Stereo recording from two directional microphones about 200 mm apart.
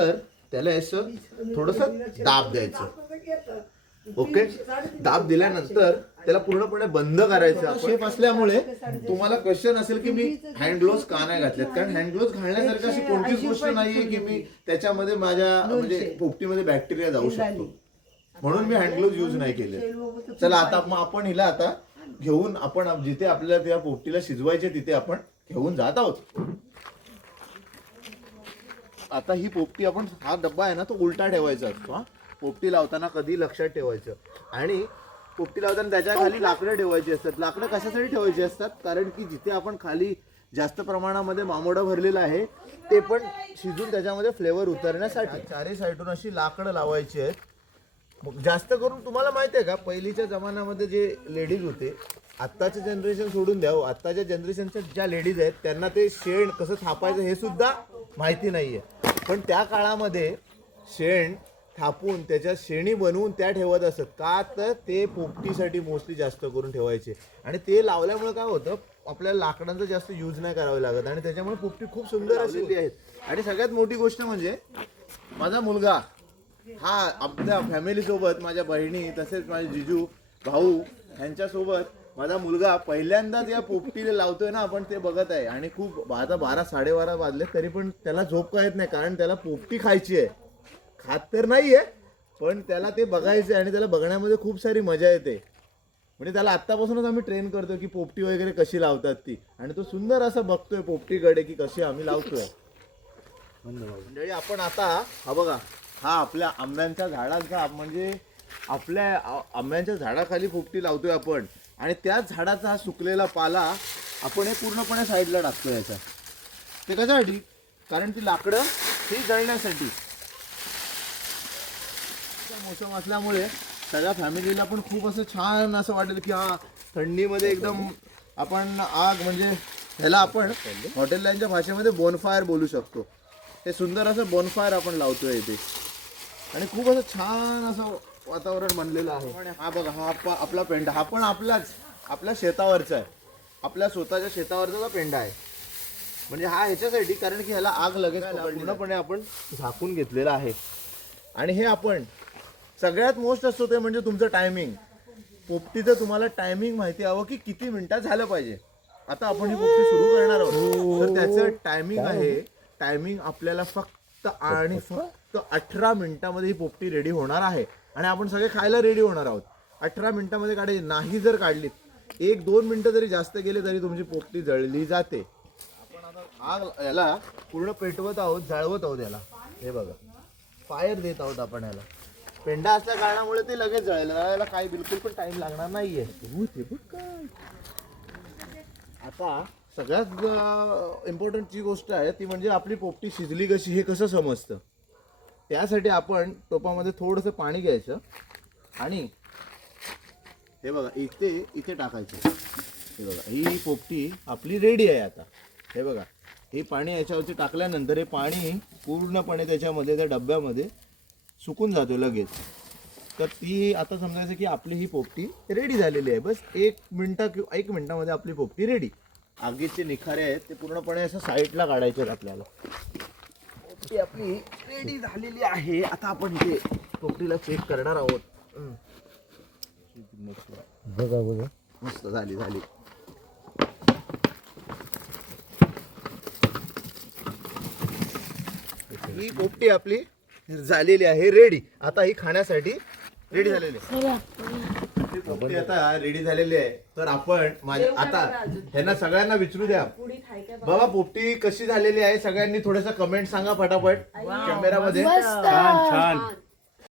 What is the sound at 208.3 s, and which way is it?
Speech, centre (ahead or behind).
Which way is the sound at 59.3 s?
15° right (ahead or behind).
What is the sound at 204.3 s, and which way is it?
Speech, 35° right (ahead or behind).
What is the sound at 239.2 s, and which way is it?
A man's voice, 65° right (ahead or behind).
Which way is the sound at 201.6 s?
20° right (ahead or behind).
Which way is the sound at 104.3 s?
10° left (ahead or behind).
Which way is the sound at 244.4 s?
15° left (ahead or behind).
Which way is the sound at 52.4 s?
15° right (ahead or behind).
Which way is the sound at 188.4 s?
10° left (ahead or behind).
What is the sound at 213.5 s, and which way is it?
Speech, 40° right (ahead or behind).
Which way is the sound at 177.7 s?
10° left (ahead or behind).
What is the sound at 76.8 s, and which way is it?
Speech, 15° right (ahead or behind).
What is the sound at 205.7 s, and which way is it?
Speech, centre (ahead or behind).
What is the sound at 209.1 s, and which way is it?
Speech, 35° right (ahead or behind).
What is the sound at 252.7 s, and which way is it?
Speech, 5° right (ahead or behind).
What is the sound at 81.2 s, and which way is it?
Speech, 15° right (ahead or behind).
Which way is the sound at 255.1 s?
20° left (ahead or behind).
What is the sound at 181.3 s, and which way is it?
Speech, centre (ahead or behind).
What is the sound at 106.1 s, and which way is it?
Speech, 15° right (ahead or behind).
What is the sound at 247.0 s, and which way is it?
Speech, 20° right (ahead or behind).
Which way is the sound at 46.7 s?
15° right (ahead or behind).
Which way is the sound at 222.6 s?
15° left (ahead or behind).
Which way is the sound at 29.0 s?
35° left (ahead or behind).